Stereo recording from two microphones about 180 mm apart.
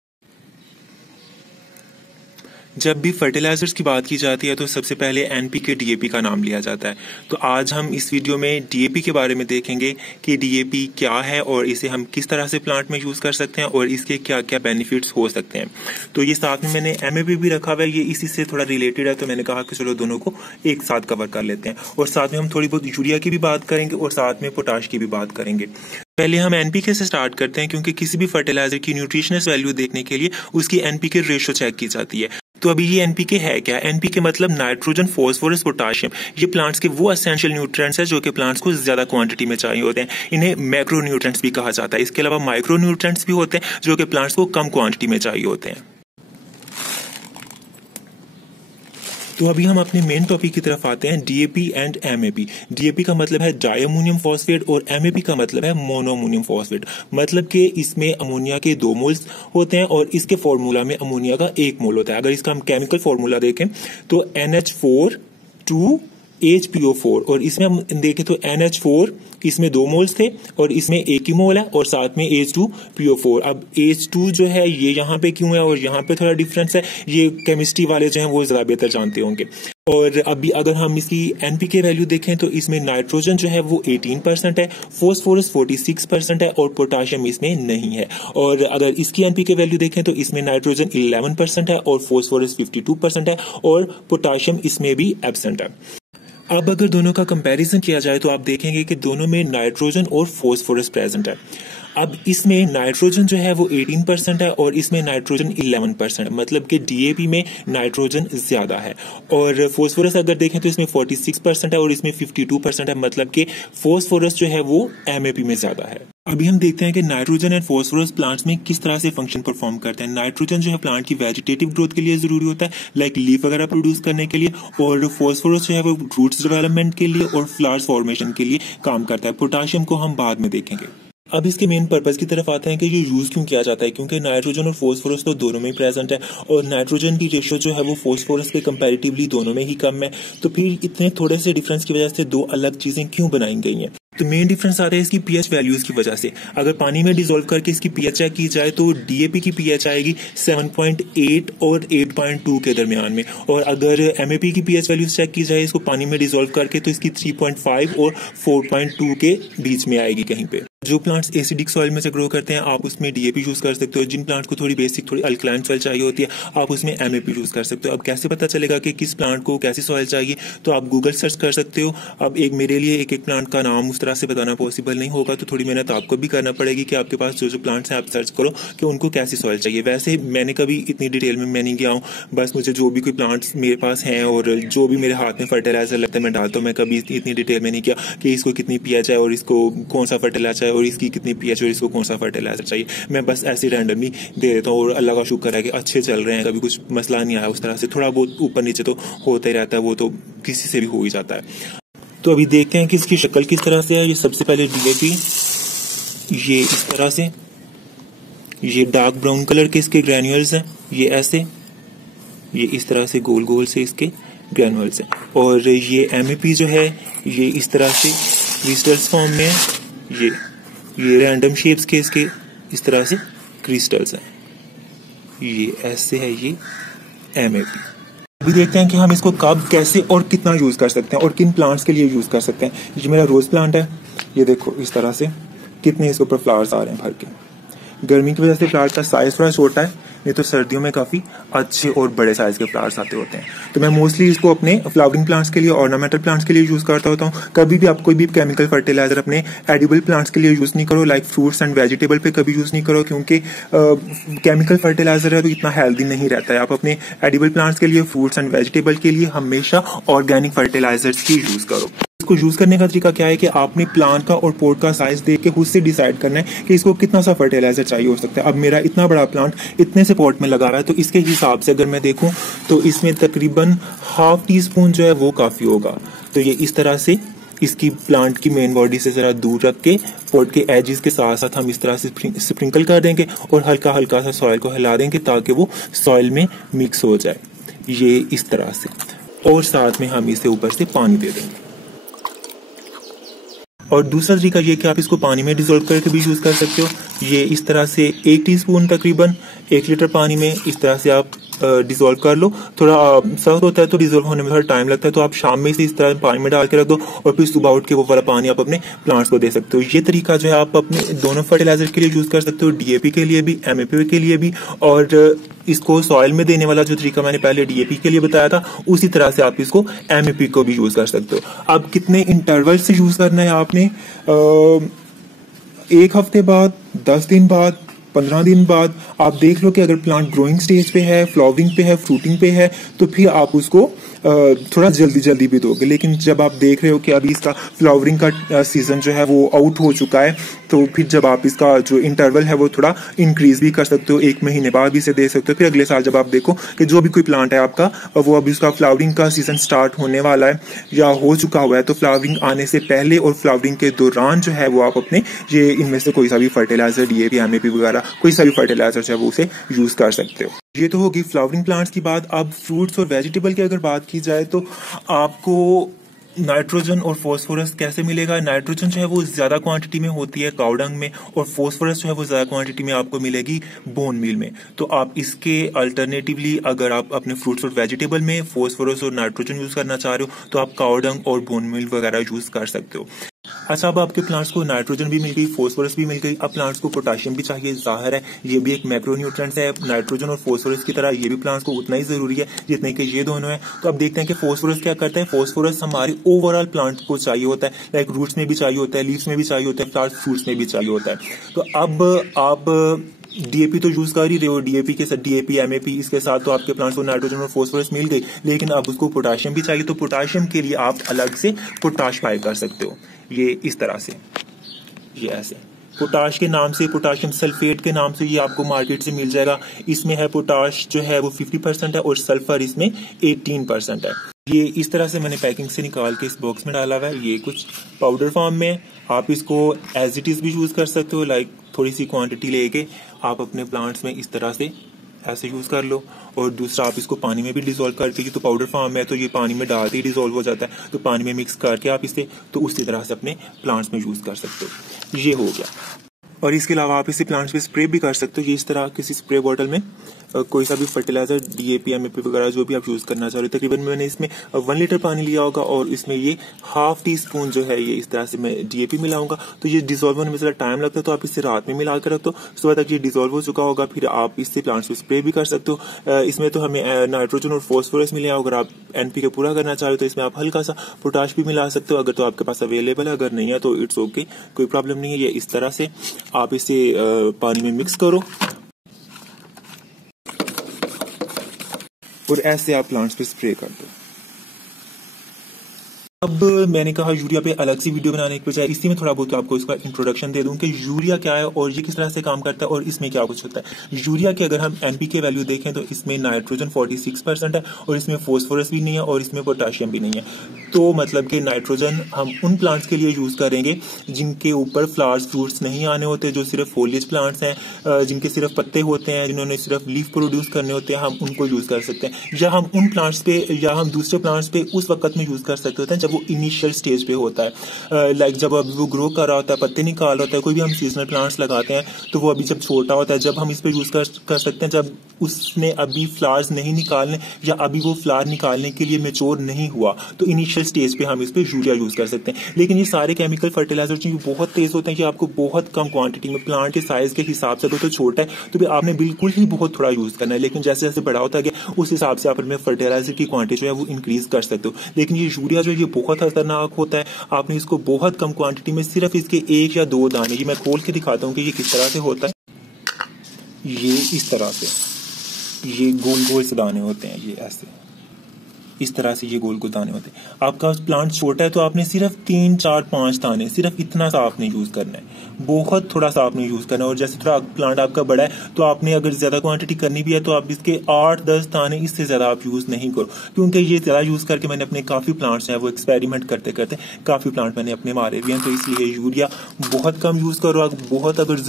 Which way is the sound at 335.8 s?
65° right (ahead or behind).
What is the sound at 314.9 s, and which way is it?
Speech, 35° right (ahead or behind).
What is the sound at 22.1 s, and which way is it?
Speech, centre (ahead or behind).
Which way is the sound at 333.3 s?
35° right (ahead or behind).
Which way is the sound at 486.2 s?
30° right (ahead or behind).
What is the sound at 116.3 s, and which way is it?
Speech, 45° left (ahead or behind).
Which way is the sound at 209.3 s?
45° right (ahead or behind).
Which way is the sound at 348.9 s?
Centre (ahead or behind).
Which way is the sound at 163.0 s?
50° left (ahead or behind).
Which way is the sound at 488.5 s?
35° right (ahead or behind).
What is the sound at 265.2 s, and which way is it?
A man's voice, 60° right (ahead or behind).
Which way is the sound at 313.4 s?
60° right (ahead or behind).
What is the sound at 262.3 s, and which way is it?
A man's voice, 55° right (ahead or behind).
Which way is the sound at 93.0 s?
35° left (ahead or behind).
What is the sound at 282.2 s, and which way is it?
Speech, 75° right (ahead or behind).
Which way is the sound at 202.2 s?
40° right (ahead or behind).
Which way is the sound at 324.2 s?
35° right (ahead or behind).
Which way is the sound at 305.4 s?
30° right (ahead or behind).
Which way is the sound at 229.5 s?
30° right (ahead or behind).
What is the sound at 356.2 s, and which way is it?
A man's voice, 5° left (ahead or behind).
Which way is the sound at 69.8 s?
45° left (ahead or behind).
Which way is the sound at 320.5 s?
20° right (ahead or behind).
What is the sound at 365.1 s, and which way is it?
Speech, 15° left (ahead or behind).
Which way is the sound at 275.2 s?
35° right (ahead or behind).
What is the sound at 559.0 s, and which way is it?
Speech, 35° right (ahead or behind).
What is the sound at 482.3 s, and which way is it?
Speech, 40° right (ahead or behind).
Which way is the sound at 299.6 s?
50° right (ahead or behind).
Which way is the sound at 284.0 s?
55° right (ahead or behind).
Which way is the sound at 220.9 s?
50° right (ahead or behind).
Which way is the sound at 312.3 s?
20° right (ahead or behind).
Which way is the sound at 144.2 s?
65° left (ahead or behind).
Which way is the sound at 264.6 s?
40° right (ahead or behind).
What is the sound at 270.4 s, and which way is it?
Speech, 35° right (ahead or behind).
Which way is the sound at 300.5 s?
35° right (ahead or behind).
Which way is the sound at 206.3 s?
45° right (ahead or behind).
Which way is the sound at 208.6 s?
45° right (ahead or behind).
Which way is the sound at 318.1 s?
35° right (ahead or behind).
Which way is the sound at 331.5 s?
60° right (ahead or behind).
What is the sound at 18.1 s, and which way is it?
Speech, centre (ahead or behind).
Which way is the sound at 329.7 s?
50° right (ahead or behind).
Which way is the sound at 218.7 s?
50° right (ahead or behind).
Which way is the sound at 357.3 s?
Centre (ahead or behind).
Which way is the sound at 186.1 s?
55° left (ahead or behind).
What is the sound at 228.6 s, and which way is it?
Speech, 20° right (ahead or behind).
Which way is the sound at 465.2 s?
25° right (ahead or behind).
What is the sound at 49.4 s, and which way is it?
Speech, 60° left (ahead or behind).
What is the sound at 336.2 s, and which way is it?
Speech, 45° right (ahead or behind).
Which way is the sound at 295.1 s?
25° right (ahead or behind).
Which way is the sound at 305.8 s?
40° right (ahead or behind).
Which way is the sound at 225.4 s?
50° right (ahead or behind).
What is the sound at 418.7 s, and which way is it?
Speech, 30° right (ahead or behind).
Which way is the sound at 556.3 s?
35° right (ahead or behind).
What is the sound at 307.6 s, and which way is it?
Speech, 30° right (ahead or behind).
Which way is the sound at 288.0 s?
90° right.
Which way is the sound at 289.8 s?
60° right (ahead or behind).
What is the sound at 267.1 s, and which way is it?
Speech, 40° right (ahead or behind).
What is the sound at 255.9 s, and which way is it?
A man's voice, 10° left (ahead or behind).